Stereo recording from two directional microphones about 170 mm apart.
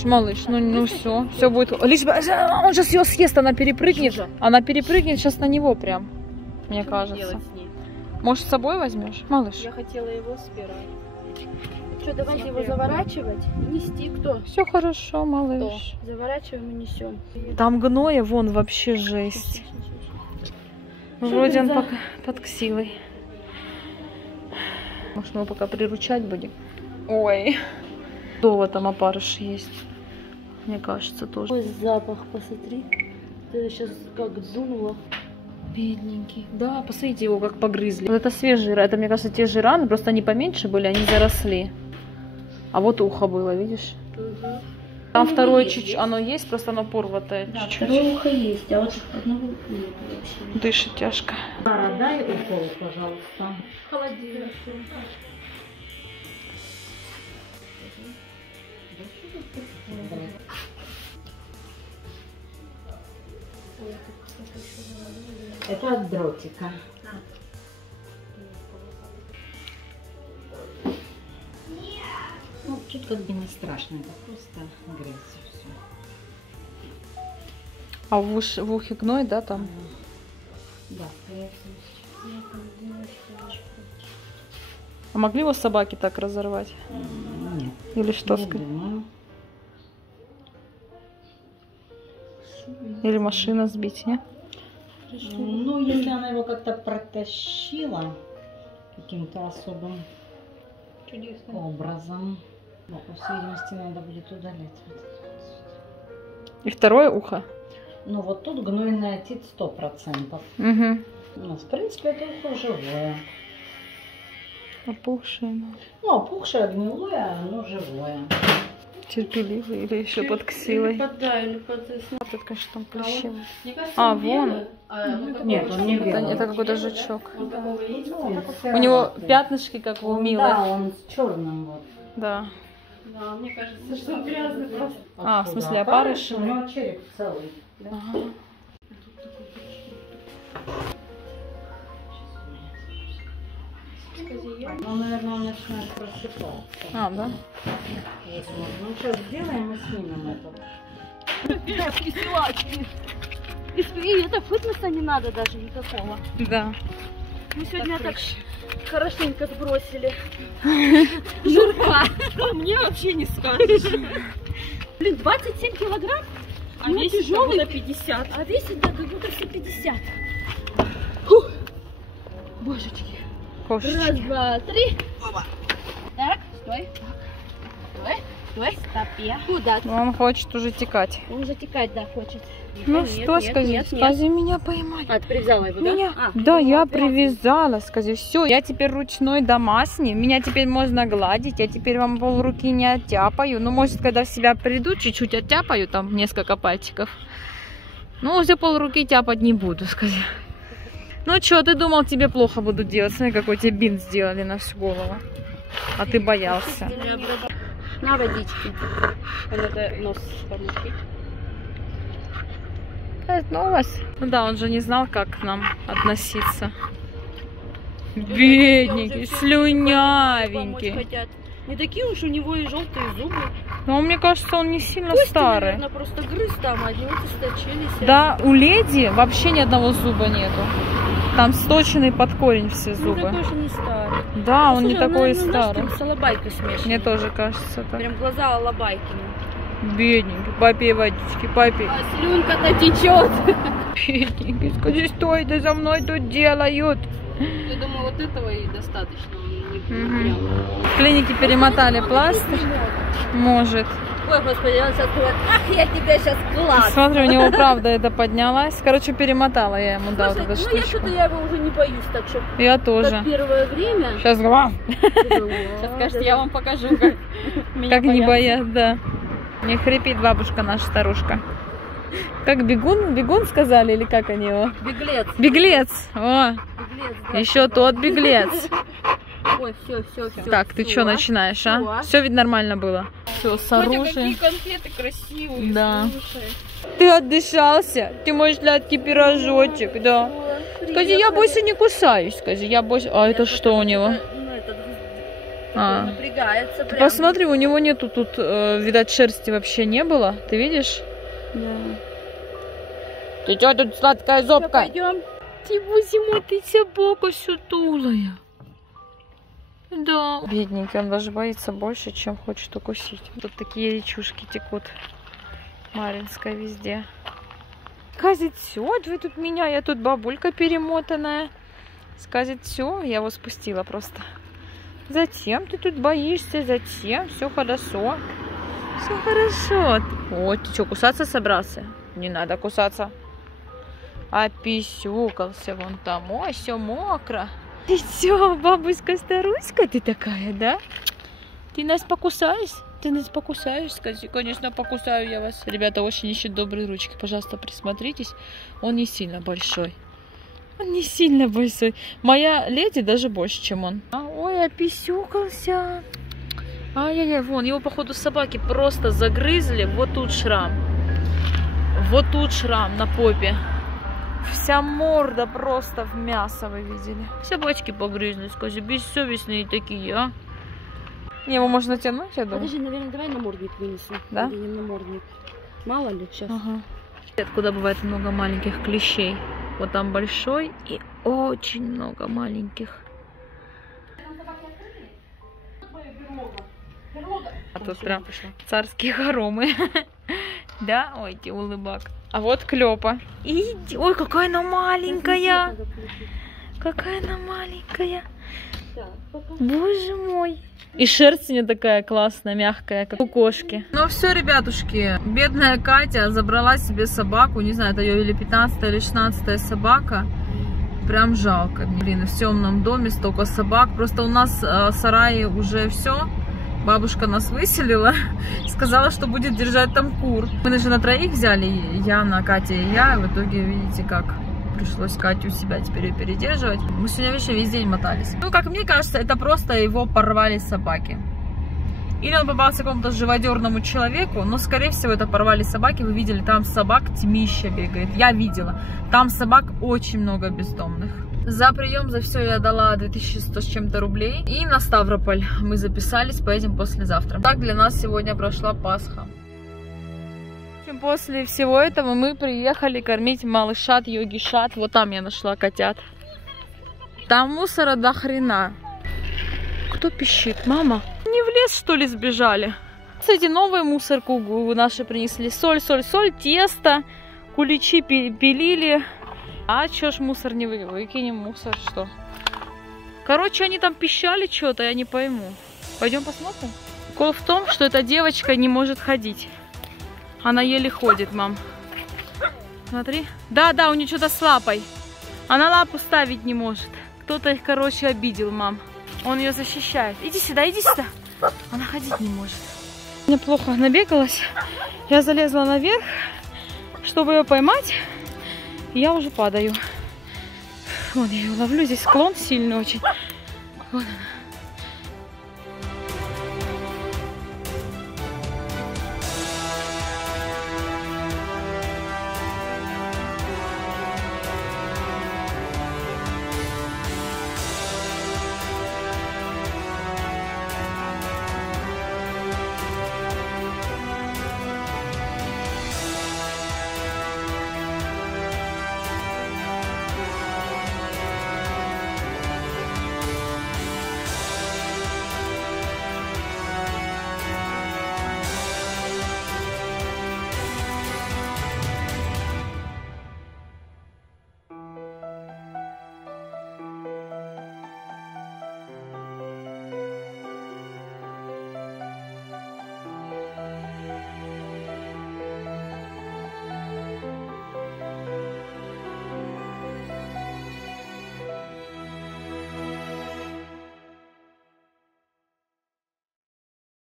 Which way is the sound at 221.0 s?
50° right (ahead or behind).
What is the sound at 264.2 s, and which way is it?
Speech, 5° right (ahead or behind).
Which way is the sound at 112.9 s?
25° right (ahead or behind).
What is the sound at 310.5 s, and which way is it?
Speech, 20° right (ahead or behind).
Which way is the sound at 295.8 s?
25° right (ahead or behind).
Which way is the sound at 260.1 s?
20° right (ahead or behind).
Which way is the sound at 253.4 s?
15° right (ahead or behind).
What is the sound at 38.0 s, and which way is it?
Speech, 10° right (ahead or behind).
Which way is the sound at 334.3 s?
5° right (ahead or behind).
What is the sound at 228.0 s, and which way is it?
Speech, 15° right (ahead or behind).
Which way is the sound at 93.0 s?
40° right (ahead or behind).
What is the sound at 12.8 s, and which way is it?
Speech, 50° left (ahead or behind).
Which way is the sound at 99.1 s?
45° right (ahead or behind).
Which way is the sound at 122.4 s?
15° right (ahead or behind).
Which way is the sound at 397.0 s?
10° right (ahead or behind).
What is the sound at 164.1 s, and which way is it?
Music, 5° right (ahead or behind).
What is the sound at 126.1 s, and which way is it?
Speech, 20° right (ahead or behind).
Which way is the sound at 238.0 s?
50° right (ahead or behind).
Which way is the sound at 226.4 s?
55° right (ahead or behind).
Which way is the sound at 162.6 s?
40° right (ahead or behind).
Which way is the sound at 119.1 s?
50° right (ahead or behind).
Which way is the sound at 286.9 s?
20° right (ahead or behind).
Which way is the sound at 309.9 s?
35° right (ahead or behind).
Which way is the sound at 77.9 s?
20° right (ahead or behind).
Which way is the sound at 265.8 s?
35° left (ahead or behind).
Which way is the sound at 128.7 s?
20° right (ahead or behind).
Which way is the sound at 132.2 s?
15° right (ahead or behind).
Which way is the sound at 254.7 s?
35° left (ahead or behind).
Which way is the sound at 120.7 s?
70° right (ahead or behind).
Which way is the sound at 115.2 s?
45° right (ahead or behind).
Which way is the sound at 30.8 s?
10° right (ahead or behind).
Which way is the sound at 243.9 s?
5° right (ahead or behind).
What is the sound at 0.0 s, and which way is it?
Speech, 20° right (ahead or behind).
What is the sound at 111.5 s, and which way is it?
Speech, 45° right (ahead or behind).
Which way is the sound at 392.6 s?
10° right (ahead or behind).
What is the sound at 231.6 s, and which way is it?
Speech, 20° right (ahead or behind).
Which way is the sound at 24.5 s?
10° right (ahead or behind).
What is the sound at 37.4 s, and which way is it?
A woman's voice, 10° left (ahead or behind).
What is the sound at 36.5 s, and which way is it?
A woman's voice, 35° left (ahead or behind).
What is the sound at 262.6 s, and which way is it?
Speech, 15° right (ahead or behind).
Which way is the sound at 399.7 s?
15° right (ahead or behind).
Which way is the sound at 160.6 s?
15° left (ahead or behind).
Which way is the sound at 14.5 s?
30° right (ahead or behind).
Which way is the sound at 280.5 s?
5° right (ahead or behind).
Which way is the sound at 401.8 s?
30° right (ahead or behind).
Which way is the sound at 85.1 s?
40° right (ahead or behind).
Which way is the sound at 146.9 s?
10° right (ahead or behind).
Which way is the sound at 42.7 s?
10° right (ahead or behind).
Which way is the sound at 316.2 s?
10° right (ahead or behind).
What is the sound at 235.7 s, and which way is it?
Speech, 90° right.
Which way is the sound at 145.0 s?
35° right (ahead or behind).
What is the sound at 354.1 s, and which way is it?
Speech, 35° right (ahead or behind).